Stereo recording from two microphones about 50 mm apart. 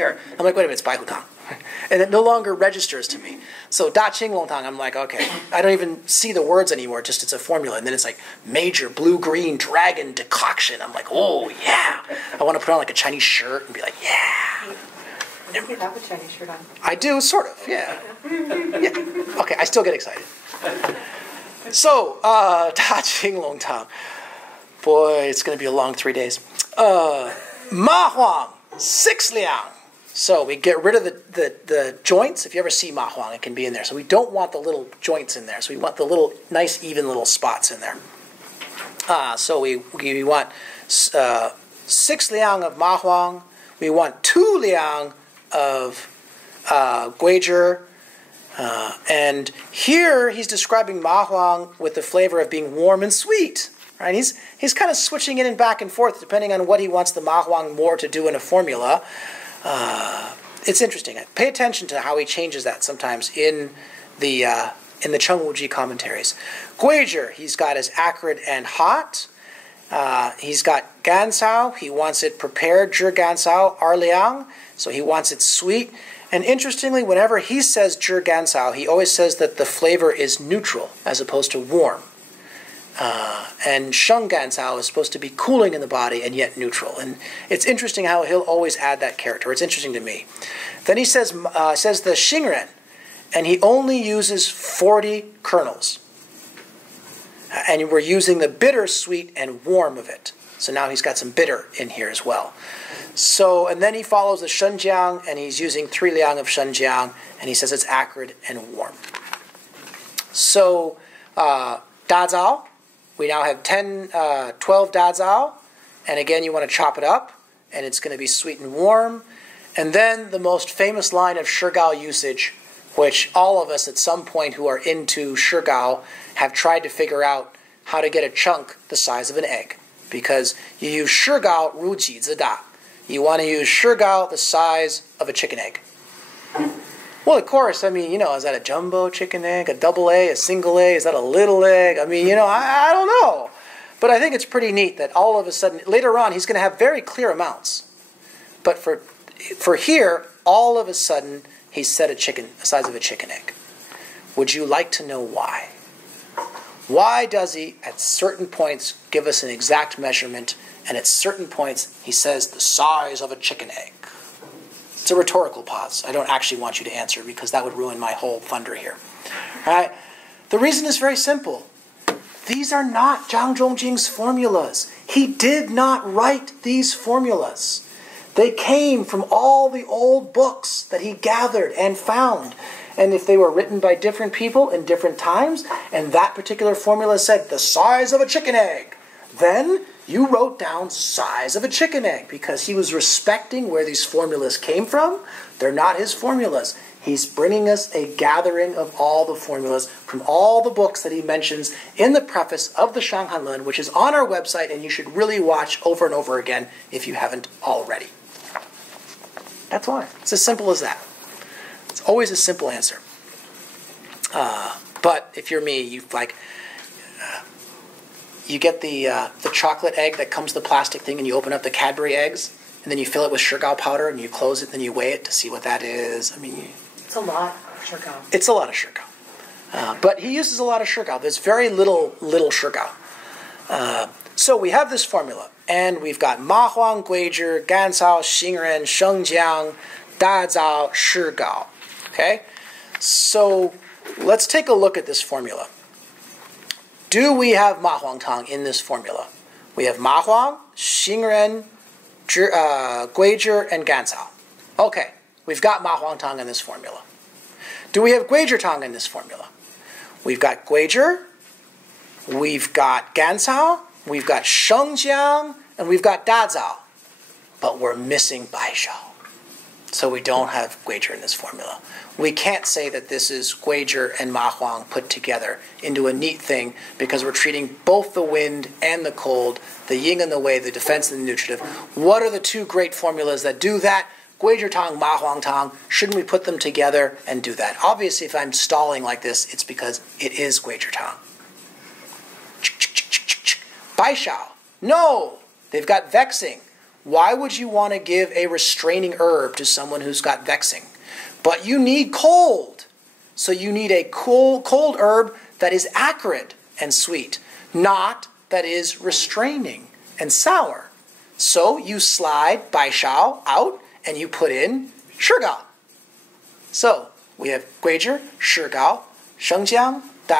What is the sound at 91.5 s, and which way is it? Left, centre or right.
Speech, centre.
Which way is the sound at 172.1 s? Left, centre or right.
Right.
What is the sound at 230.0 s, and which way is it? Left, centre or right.
Speech, right.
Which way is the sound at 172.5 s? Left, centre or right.
Centre.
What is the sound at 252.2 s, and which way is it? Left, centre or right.
Speech, centre.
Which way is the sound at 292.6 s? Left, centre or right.
Centre.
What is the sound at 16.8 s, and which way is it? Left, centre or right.
Speech, centre.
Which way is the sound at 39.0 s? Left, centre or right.
Centre.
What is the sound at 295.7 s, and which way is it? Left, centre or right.
Speech, centre.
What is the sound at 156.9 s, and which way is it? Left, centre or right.
Speech, centre.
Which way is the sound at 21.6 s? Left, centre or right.
Centre.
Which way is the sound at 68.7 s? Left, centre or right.
Centre.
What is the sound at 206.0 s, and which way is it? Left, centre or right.
Speech, centre.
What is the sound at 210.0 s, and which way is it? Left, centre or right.
Speech, centre.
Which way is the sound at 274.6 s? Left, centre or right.
Centre.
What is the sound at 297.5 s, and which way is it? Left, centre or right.
Speech, centre.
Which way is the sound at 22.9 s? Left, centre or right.
Centre.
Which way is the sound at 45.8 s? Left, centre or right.
Centre.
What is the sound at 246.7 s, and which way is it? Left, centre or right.
Speech, centre.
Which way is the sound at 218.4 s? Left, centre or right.
Centre.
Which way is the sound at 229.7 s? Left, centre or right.
Centre.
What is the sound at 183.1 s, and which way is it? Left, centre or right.
Speech, centre.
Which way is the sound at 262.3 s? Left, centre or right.
Centre.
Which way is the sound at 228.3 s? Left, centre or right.
Centre.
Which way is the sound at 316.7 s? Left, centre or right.
Centre.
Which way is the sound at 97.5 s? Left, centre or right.
Centre.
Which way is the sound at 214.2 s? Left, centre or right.
Centre.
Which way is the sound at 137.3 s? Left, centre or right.
Centre.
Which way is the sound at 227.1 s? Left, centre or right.
Left.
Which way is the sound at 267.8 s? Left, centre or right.
Centre.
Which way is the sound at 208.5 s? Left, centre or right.
Centre.